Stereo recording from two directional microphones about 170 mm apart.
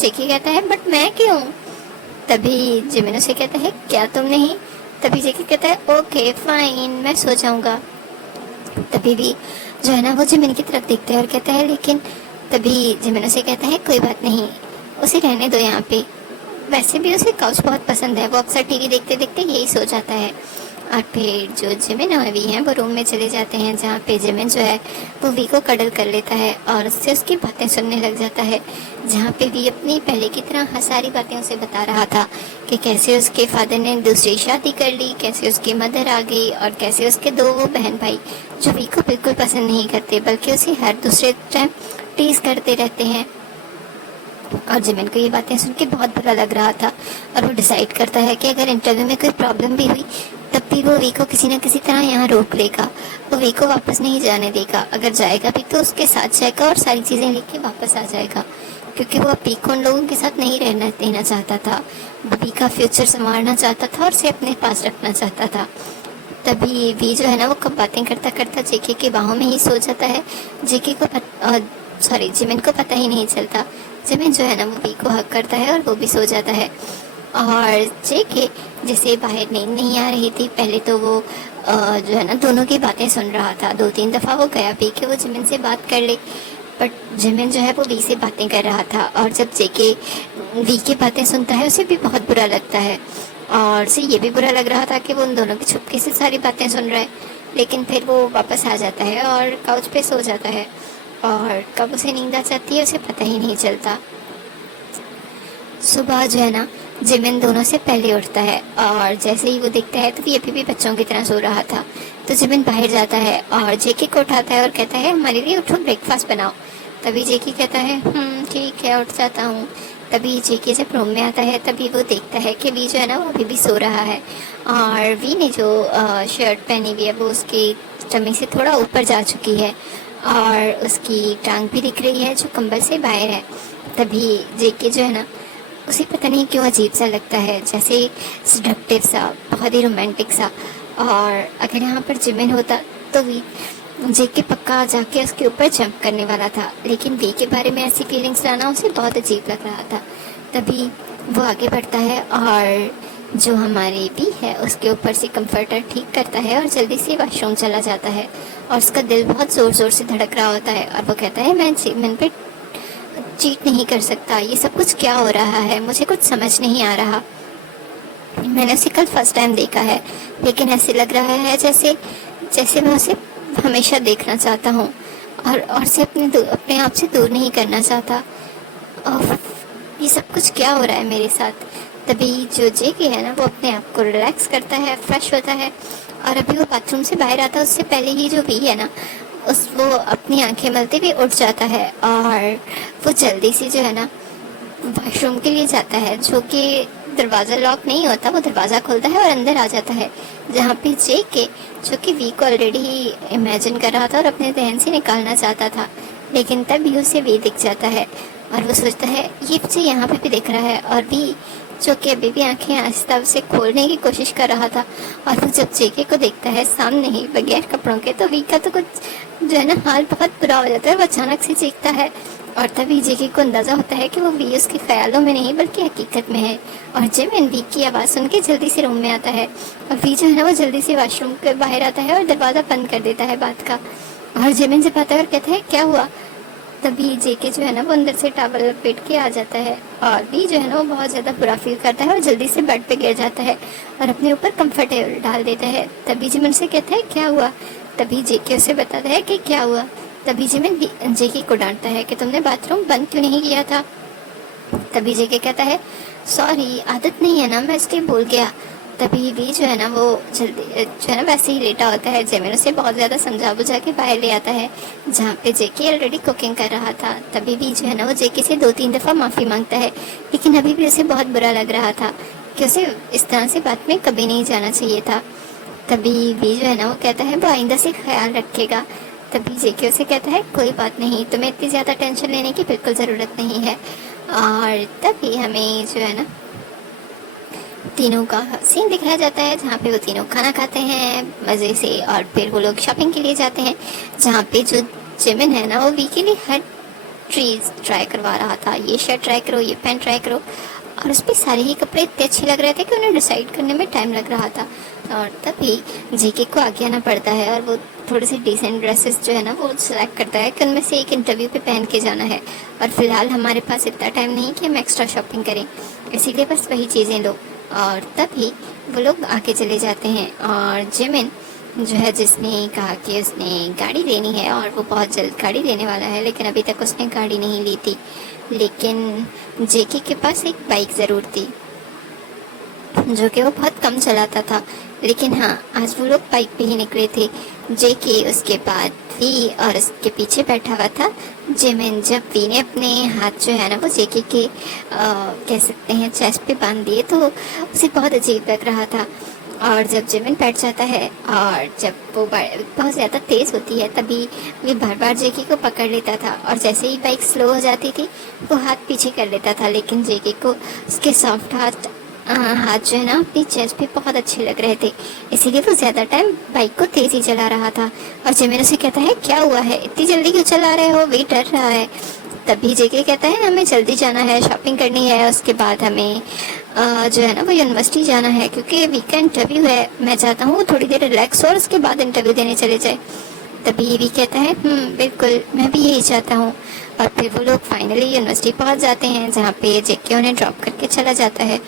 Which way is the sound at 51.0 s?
50° right (ahead or behind).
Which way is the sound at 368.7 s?
55° right (ahead or behind).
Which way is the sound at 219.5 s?
50° right (ahead or behind).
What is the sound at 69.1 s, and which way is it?
A woman's voice, 55° right (ahead or behind).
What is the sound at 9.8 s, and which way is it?
A woman's voice, 50° right (ahead or behind).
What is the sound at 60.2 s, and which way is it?
Speech, 55° right (ahead or behind).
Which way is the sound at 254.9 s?
50° right (ahead or behind).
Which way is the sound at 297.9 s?
50° right (ahead or behind).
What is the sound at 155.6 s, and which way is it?
A woman's voice, 55° right (ahead or behind).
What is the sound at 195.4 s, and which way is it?
A woman's voice, 50° right (ahead or behind).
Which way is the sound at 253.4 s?
50° right (ahead or behind).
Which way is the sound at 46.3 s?
50° right (ahead or behind).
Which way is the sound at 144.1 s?
60° right (ahead or behind).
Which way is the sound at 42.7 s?
55° right (ahead or behind).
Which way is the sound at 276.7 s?
50° right (ahead or behind).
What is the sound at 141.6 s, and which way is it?
A woman's voice, 55° right (ahead or behind).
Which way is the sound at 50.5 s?
55° right (ahead or behind).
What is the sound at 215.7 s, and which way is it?
A woman's voice, 55° right (ahead or behind).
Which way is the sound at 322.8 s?
55° right (ahead or behind).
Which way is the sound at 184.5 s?
55° right (ahead or behind).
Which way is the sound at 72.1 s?
55° right (ahead or behind).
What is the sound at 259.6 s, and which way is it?
Speech, 50° right (ahead or behind).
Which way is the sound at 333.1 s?
55° right (ahead or behind).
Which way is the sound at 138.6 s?
60° right (ahead or behind).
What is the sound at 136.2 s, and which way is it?
A woman's voice, 55° right (ahead or behind).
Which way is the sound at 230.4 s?
50° right (ahead or behind).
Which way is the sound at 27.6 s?
50° right (ahead or behind).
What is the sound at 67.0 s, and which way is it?
Speech, 55° right (ahead or behind).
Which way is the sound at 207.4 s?
50° right (ahead or behind).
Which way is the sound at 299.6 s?
50° right (ahead or behind).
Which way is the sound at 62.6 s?
55° right (ahead or behind).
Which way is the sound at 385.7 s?
55° right (ahead or behind).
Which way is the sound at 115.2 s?
60° right (ahead or behind).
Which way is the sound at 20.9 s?
55° right (ahead or behind).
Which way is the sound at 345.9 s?
55° right (ahead or behind).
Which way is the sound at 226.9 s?
50° right (ahead or behind).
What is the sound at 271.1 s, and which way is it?
Speech, 55° right (ahead or behind).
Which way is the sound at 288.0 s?
50° right (ahead or behind).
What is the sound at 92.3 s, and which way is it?
A woman's voice, 55° right (ahead or behind).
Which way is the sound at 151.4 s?
55° right (ahead or behind).